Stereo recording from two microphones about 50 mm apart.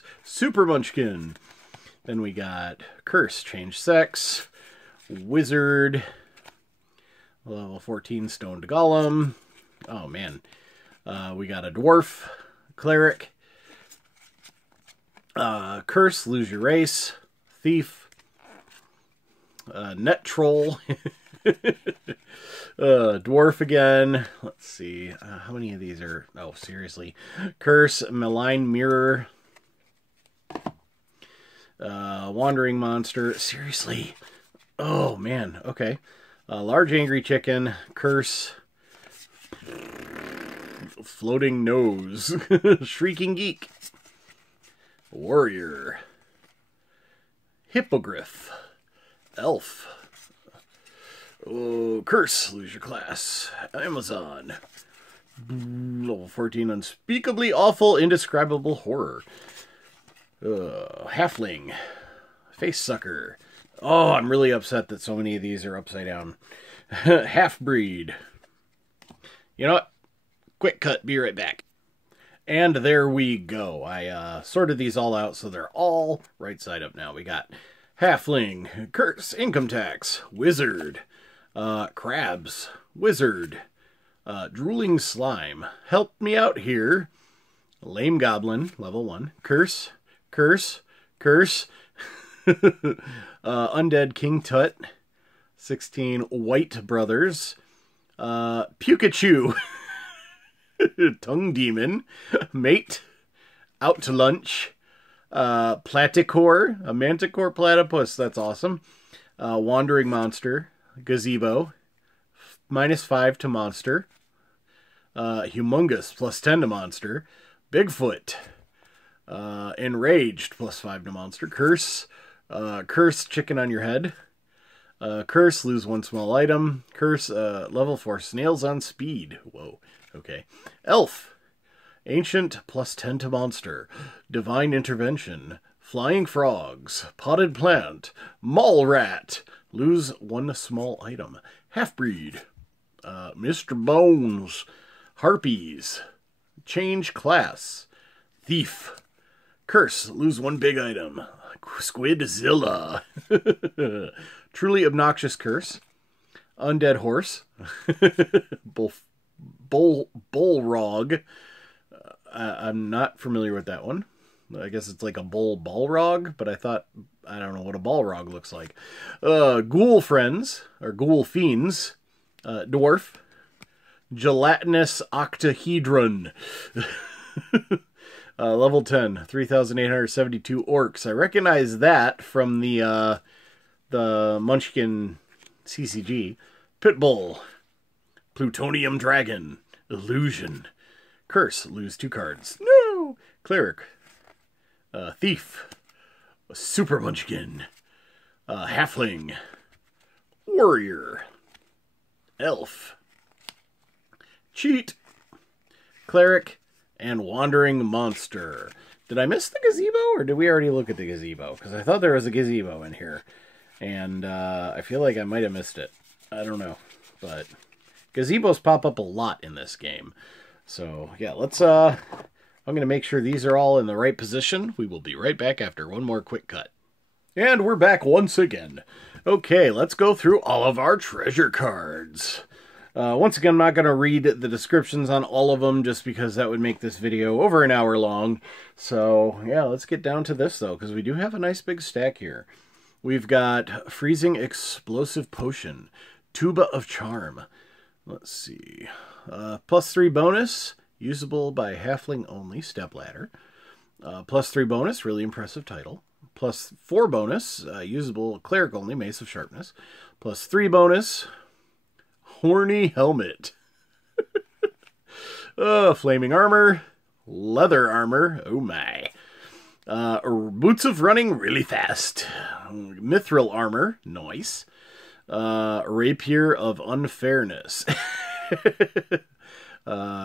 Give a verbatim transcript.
Super Munchkin. Then we got Curse, change sex. Wizard. Level fourteen, Stoned Golem. Oh, man. Uh, we got a Dwarf. Cleric. Uh, Curse, lose your race. Thief. Uh, Net Troll. uh, Dwarf again. Let's see. Uh, how many of these are... Oh, seriously. Curse, Malign Mirror. Uh, Wandering Monster. Seriously. Oh, man. Okay. Uh, Large Angry Chicken. Curse. Floating Nose. Shrieking Geek. Warrior. Hippogriff. Elf. Oh, Curse. Lose your class. Amazon. Level fourteen. Unspeakably Awful Indescribable Horror. Uh, Halfling. Face Sucker. Oh, I'm really upset that so many of these are upside down. Half-breed. You know what? Quick cut. Be right back. And there we go. I uh, sorted these all out so they're all right side up now. We got Halfling, Curse, Income Tax, Wizard, uh, Crabs, Wizard, uh, Drooling Slime, Help Me Out Here, Lame Goblin, level one, Curse, Curse, Curse, uh, Undead King Tut, sixteen White Brothers, uh, Pikachu, Tongue Demon, Mate, Out to Lunch, uh, Platicore, a Manticore Platypus, that's awesome, uh, Wandering Monster, Gazebo, minus five to Monster, uh, Humongous, plus ten to Monster, Bigfoot, uh, Enraged, plus five to Monster, Curse, uh, Curse, Chicken on Your Head, uh, Curse, lose one small item, Curse, uh, level four, Snails on Speed, whoa. Okay. Elf. Ancient, plus ten to Monster. Divine Intervention. Flying Frogs. Potted Plant. Mall Rat. Lose one small item. Half-breed. Uh, Mister Bones. Harpies. Change class. Thief. Curse. Lose one big item. Squidzilla. Truly Obnoxious Curse. Undead Horse. Bull... Bull, Bullrog. Uh, I'm not familiar with that one. I guess it's like a bull Balrog, but I thought, I don't know what a Balrog looks like. Uh, Ghoul Friends, or Ghoul Fiends. Uh, Dwarf. Gelatinous Octahedron. uh, level ten, three thousand eight hundred seventy-two Orcs. I recognize that from the, uh, the Munchkin C C G. Pitbull. Plutonium Dragon. Illusion. Curse. Lose two cards. No! Cleric. Uh, Thief. Super Munchkin. Uh, Halfling. Warrior. Elf. Cheat. Cleric. And Wandering Monster. Did I miss the gazebo, or did we already look at the gazebo? Because I thought there was a gazebo in here. And uh, I feel like I might have missed it. I don't know. But... gazebos pop up a lot in this game. So, yeah, let's, uh, I'm going to make sure these are all in the right position. We will be right back after one more quick cut. And we're back once again. Okay, let's go through all of our treasure cards. Uh, once again, I'm not going to read the descriptions on all of them, just because that would make this video over an hour long. So, yeah, let's get down to this, though, because we do have a nice big stack here. We've got Freezing Explosive Potion, Tuba of Charm. Let's see. Uh, plus three bonus, usable by Halfling only, Stepladder. Uh, plus three bonus, really impressive title. Plus four bonus, uh, usable Cleric only, Mace of Sharpness. Plus three bonus, Horny Helmet. uh, Flaming Armor. Leather Armor. Oh my. Uh, Boots of Running really fast. Mithril Armor. Nice. Uh, Rapier of Unfairness. uh,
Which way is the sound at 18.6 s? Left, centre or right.
Left.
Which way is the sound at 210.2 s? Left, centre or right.
Left.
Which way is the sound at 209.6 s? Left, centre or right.
Centre.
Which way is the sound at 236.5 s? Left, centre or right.
Centre.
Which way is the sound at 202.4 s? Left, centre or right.
Centre.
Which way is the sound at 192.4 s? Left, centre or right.
Centre.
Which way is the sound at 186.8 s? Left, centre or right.
Centre.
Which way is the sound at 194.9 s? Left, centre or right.
Centre.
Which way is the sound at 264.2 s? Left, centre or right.
Centre.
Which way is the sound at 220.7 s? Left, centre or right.
Centre.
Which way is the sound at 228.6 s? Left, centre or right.
Centre.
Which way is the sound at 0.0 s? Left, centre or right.
Centre.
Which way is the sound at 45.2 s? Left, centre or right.
Centre.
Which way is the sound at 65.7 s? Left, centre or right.
Left.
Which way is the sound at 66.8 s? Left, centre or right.
Centre.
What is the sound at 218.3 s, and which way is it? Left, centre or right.
Speech, right.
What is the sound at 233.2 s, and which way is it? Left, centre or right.
Speech, left.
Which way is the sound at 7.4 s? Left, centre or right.
Centre.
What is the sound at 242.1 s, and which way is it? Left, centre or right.
Speech, centre.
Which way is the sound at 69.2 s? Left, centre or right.
Centre.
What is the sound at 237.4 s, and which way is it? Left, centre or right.
Speech, centre.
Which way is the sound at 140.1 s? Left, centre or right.
Centre.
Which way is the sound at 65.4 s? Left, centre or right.
Left.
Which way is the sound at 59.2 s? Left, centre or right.
Centre.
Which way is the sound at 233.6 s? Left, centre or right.
Centre.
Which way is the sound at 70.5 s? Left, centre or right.
Centre.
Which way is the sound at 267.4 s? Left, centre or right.
Centre.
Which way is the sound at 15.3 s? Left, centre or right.
Centre.